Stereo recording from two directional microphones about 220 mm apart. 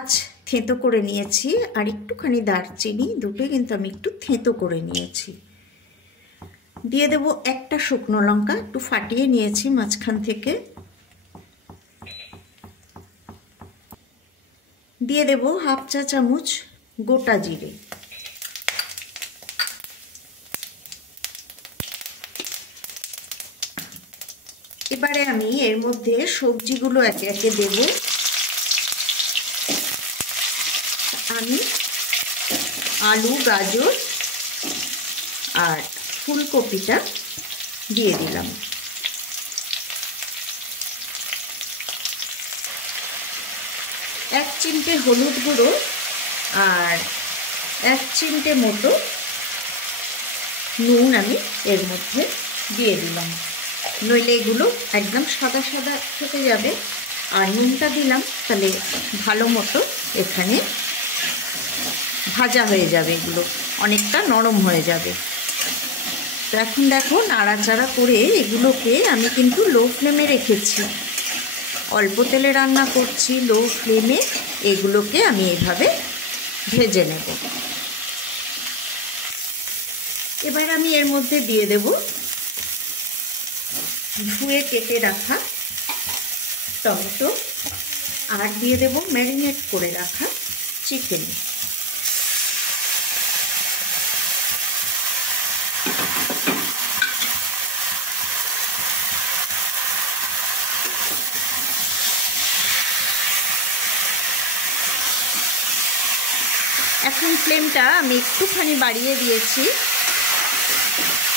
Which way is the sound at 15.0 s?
50° left (ahead or behind).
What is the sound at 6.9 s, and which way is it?
A woman's voice, 50° left (ahead or behind).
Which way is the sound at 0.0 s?
45° left (ahead or behind).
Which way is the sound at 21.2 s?
Centre (ahead or behind).